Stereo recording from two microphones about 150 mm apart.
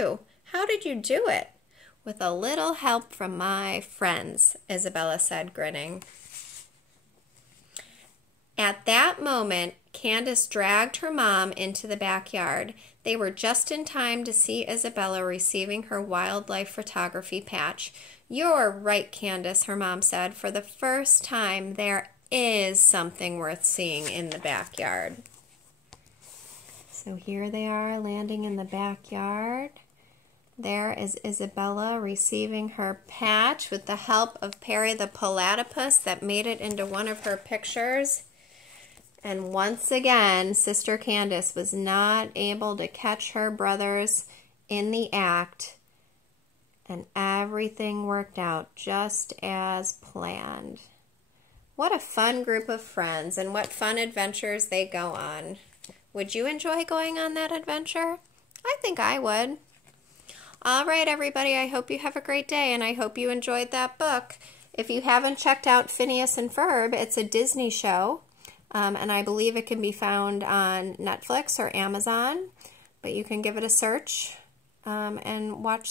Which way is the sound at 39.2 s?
15° right (ahead or behind).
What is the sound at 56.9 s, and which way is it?
A woman's voice, 10° right (ahead or behind).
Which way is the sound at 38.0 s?
5° right (ahead or behind).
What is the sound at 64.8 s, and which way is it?
A woman's voice, 25° right (ahead or behind).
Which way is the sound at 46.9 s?
20° right (ahead or behind).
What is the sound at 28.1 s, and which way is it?
Speech, 20° right (ahead or behind).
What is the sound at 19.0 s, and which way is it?
A woman's voice, 5° right (ahead or behind).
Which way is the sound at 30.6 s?
20° right (ahead or behind).